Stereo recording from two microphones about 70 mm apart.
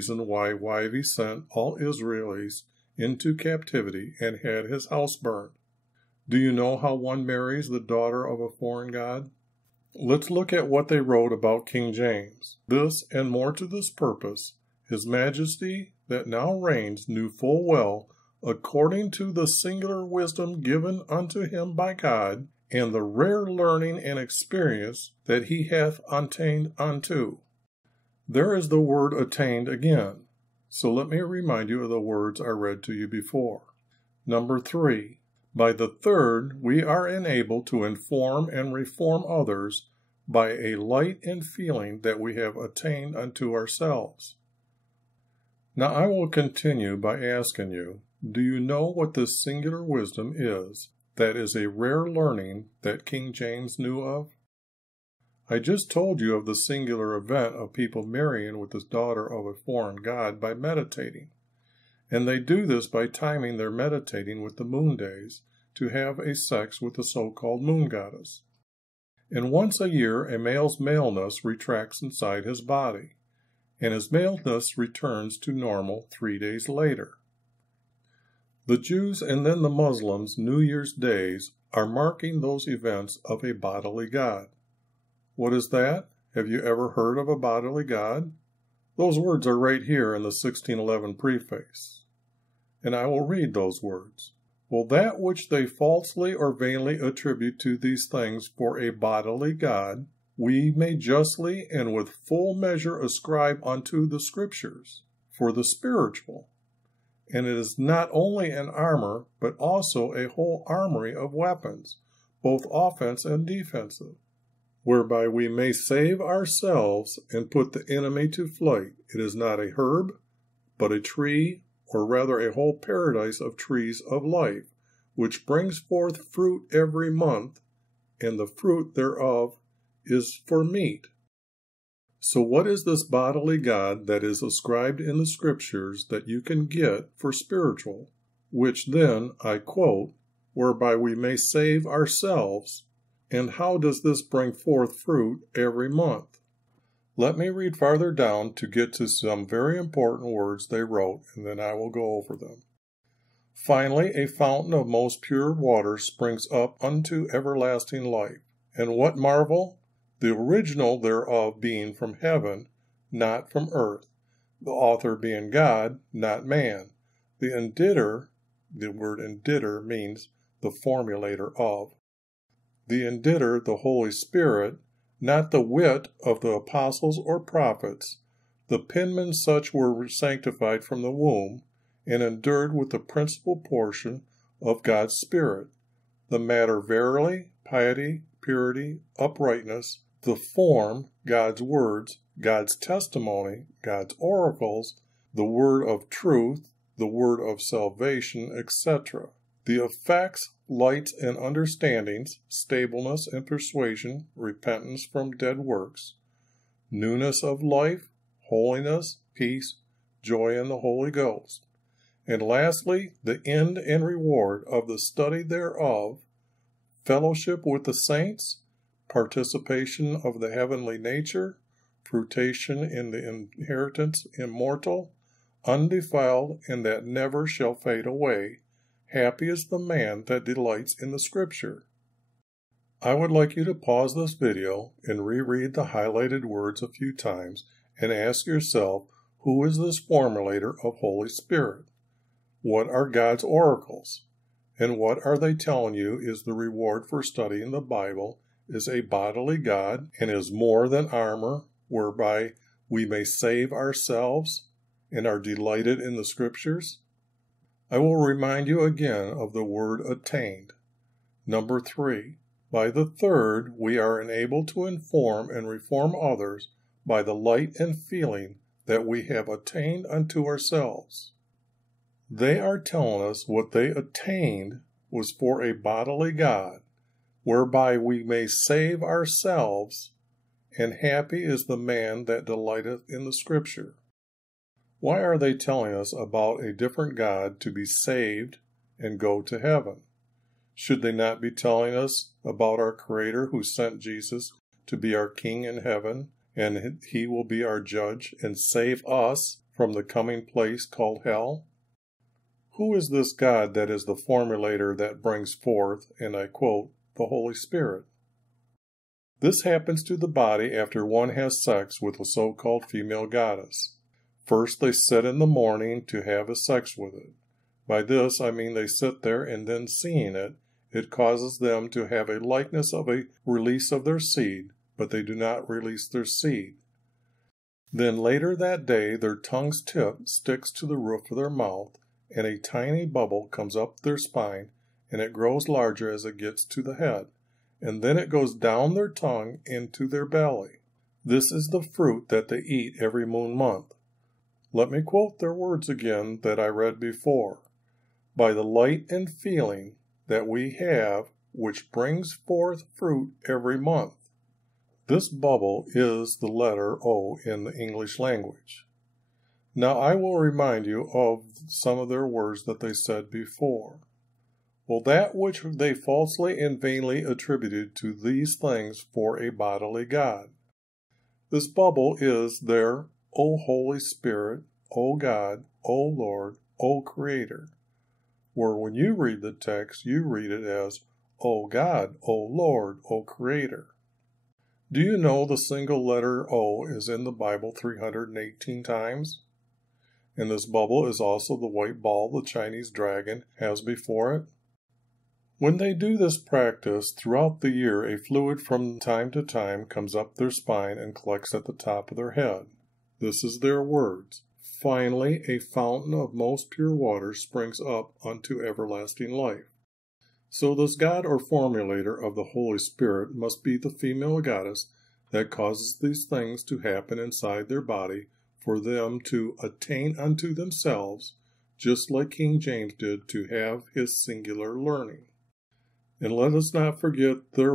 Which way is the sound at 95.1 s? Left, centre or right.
Left.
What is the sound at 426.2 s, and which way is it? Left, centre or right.
Speech, centre.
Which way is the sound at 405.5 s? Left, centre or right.
Centre.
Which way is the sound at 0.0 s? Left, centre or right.
Left.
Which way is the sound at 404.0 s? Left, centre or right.
Centre.